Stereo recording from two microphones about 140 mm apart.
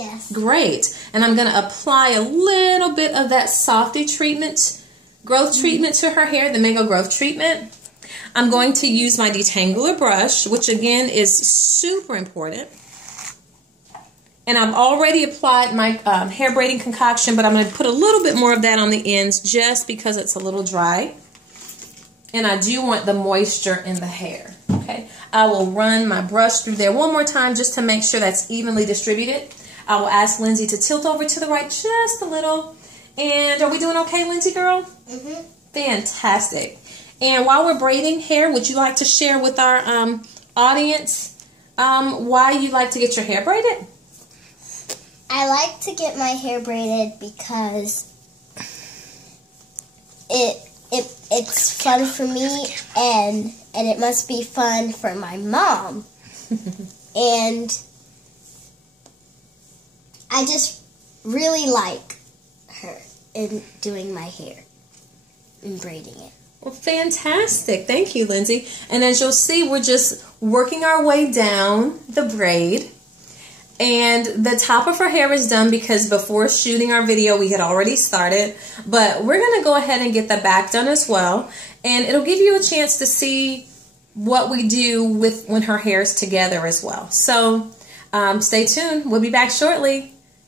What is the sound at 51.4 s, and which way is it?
A woman's voice, 10° right (ahead or behind).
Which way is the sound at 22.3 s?
10° right (ahead or behind).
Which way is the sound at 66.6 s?
60° right (ahead or behind).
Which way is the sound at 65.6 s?
5° left (ahead or behind).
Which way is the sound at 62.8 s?
5° right (ahead or behind).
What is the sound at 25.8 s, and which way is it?
Speech, 20° right (ahead or behind).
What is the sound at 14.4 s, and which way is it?
A woman's voice, 15° right (ahead or behind).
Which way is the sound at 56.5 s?
80° right.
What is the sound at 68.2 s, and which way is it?
Speech, 45° right (ahead or behind).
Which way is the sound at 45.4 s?
35° left (ahead or behind).